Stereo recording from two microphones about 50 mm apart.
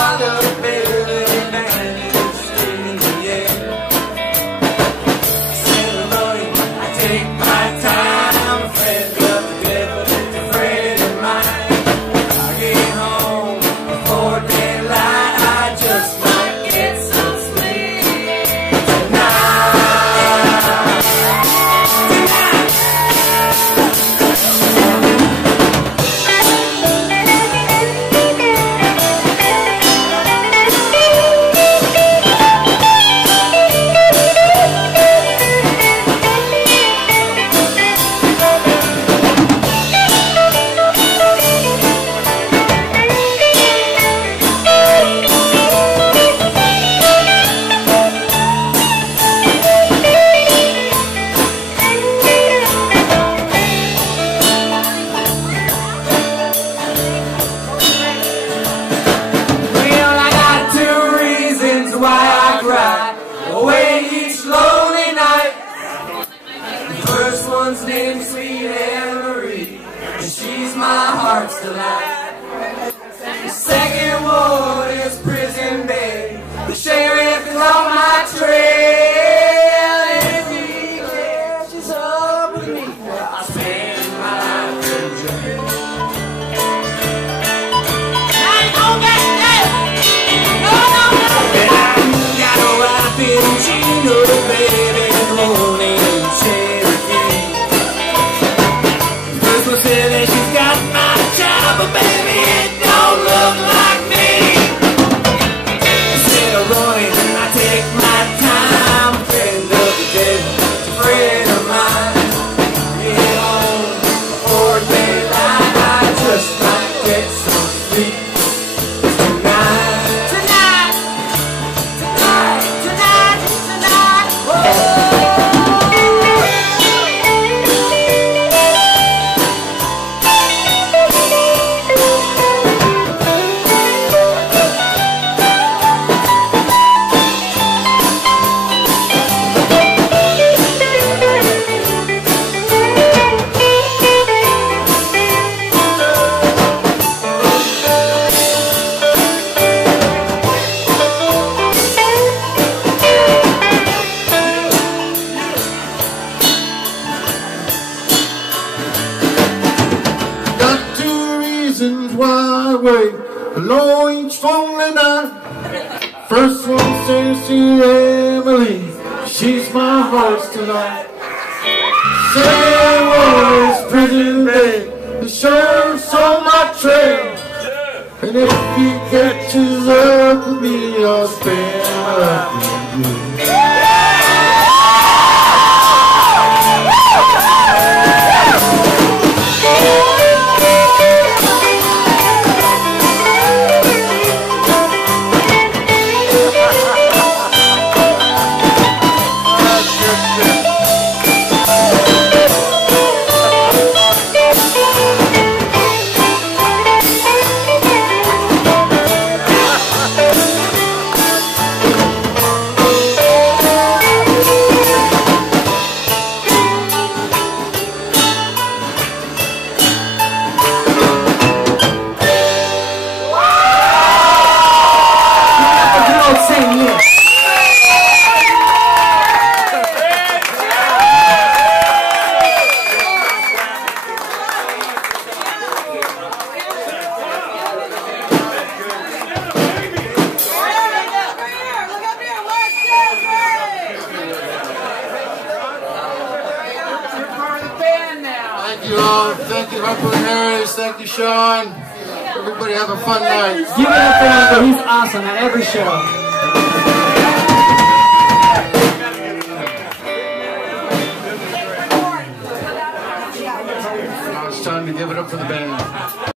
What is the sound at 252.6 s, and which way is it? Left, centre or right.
Speech, left.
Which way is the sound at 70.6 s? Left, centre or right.
Left.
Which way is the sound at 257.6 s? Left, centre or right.
Left.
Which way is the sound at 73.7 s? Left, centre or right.
Left.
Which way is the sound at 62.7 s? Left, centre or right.
Left.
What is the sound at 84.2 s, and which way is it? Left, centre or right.
Music, left.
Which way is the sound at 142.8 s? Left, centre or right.
Centre.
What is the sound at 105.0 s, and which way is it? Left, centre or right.
Music, centre.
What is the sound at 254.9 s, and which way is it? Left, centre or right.
Speech, left.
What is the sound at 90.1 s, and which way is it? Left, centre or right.
Music, left.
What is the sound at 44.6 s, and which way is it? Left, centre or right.
Music, centre.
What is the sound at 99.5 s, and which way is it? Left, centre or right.
Music, left.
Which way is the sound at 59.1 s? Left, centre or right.
Centre.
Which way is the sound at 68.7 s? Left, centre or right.
Left.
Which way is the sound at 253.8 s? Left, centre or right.
Right.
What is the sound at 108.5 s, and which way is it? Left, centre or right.
Music, left.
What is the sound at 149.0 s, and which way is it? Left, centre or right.
Music, centre.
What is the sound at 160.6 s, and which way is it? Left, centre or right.
Music, left.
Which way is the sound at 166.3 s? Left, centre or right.
Left.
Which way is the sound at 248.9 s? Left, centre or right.
Left.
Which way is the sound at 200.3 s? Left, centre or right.
Centre.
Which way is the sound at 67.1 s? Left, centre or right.
Left.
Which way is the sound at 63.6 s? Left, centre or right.
Left.